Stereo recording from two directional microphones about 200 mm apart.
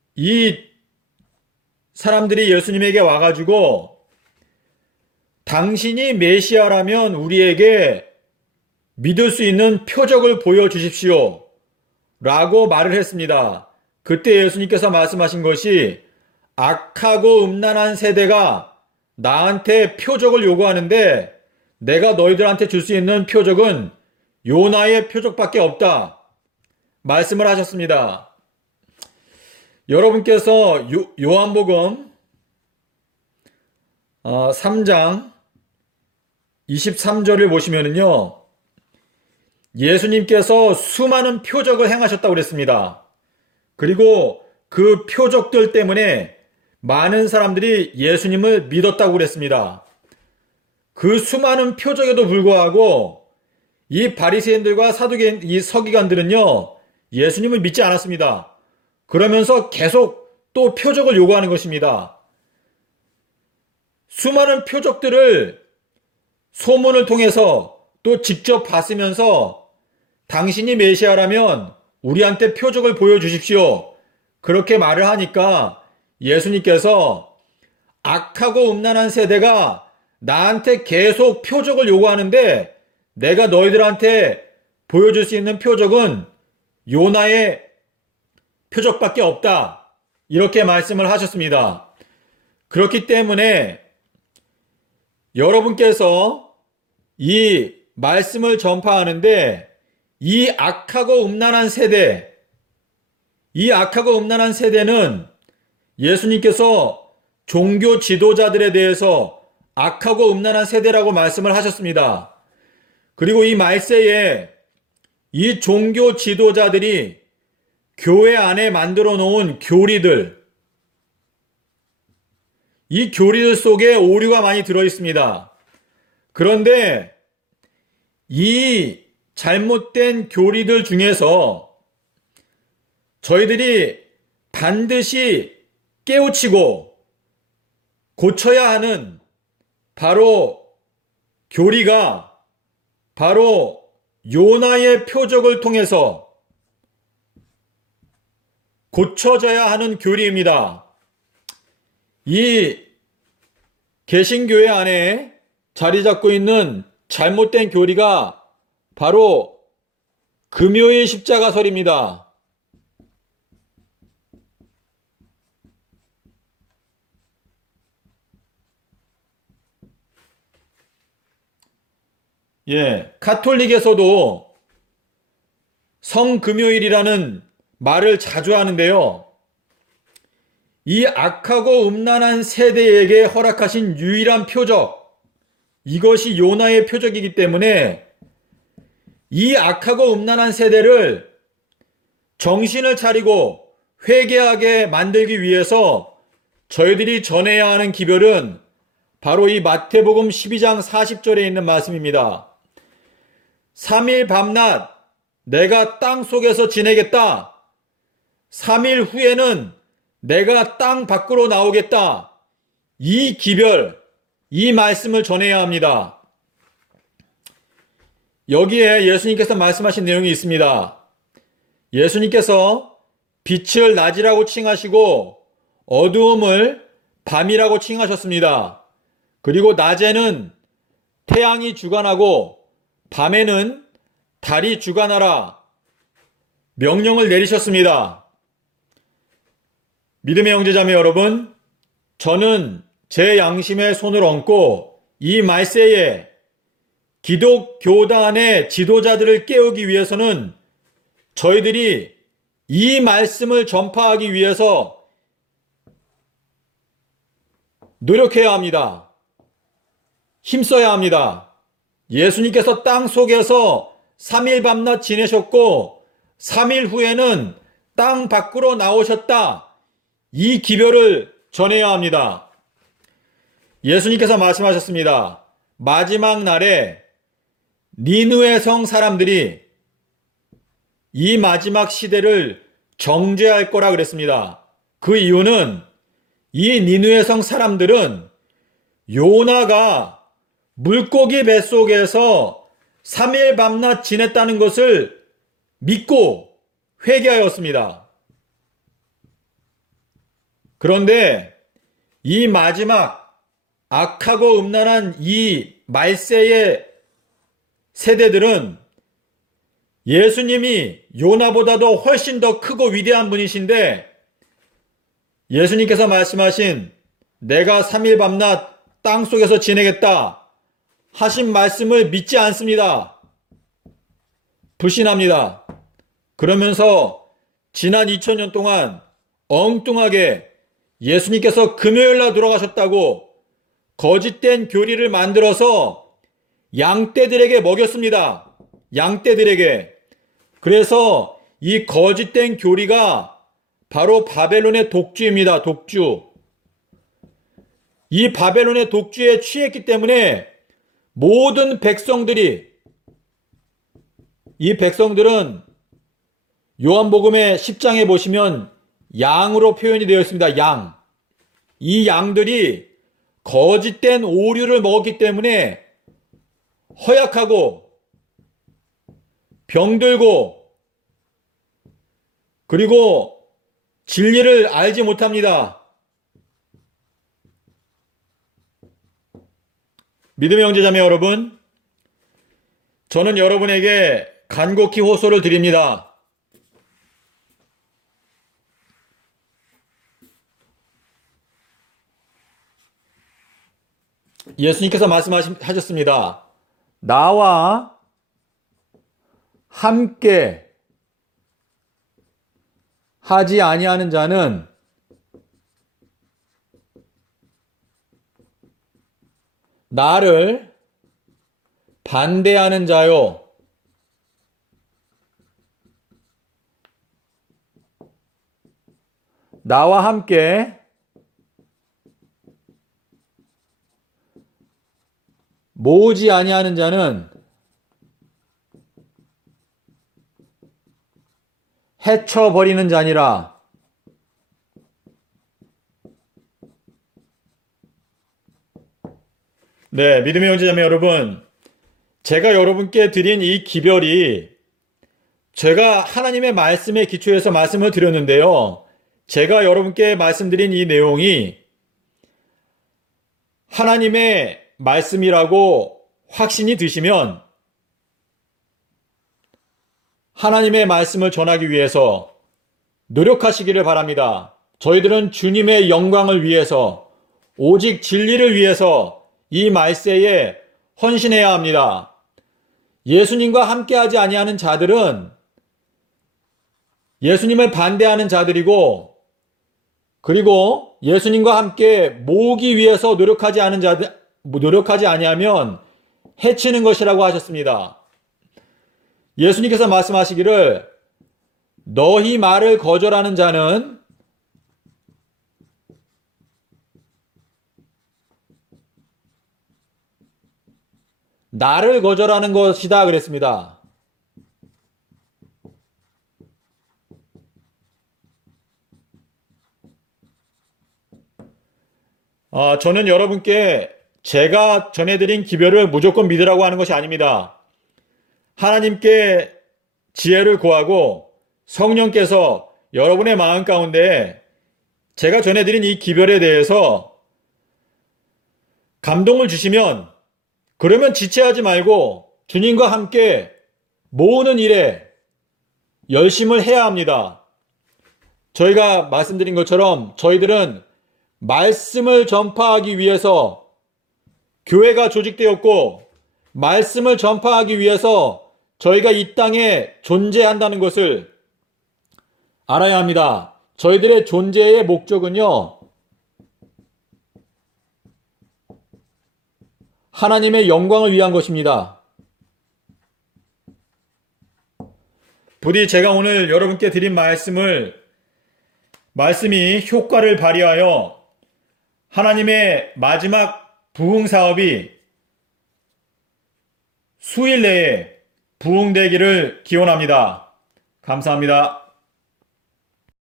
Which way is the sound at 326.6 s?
45° right (ahead or behind).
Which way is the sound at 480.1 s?
25° right (ahead or behind).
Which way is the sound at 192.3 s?
45° right (ahead or behind).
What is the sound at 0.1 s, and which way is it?
Speech, 45° right (ahead or behind).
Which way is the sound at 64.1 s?
50° right (ahead or behind).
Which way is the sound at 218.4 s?
40° right (ahead or behind).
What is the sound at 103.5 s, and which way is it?
A man's voice, 45° right (ahead or behind).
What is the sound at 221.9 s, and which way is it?
A man's voice, 45° right (ahead or behind).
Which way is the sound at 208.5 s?
45° right (ahead or behind).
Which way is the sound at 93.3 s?
45° right (ahead or behind).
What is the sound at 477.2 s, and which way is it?
A man's voice, 40° right (ahead or behind).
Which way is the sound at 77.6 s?
45° right (ahead or behind).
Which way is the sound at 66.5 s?
50° right (ahead or behind).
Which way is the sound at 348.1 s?
40° right (ahead or behind).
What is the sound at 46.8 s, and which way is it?
A man's voice, 50° right (ahead or behind).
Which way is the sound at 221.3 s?
45° right (ahead or behind).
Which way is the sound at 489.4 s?
35° right (ahead or behind).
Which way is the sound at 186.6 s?
50° right (ahead or behind).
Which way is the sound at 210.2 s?
45° right (ahead or behind).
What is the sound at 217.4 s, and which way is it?
Tick-tock, 35° right (ahead or behind).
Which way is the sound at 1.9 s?
45° right (ahead or behind).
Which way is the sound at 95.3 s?
45° right (ahead or behind).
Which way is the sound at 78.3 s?
45° right (ahead or behind).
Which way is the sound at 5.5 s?
45° right (ahead or behind).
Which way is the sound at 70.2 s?
45° right (ahead or behind).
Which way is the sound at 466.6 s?
30° right (ahead or behind).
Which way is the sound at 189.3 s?
45° right (ahead or behind).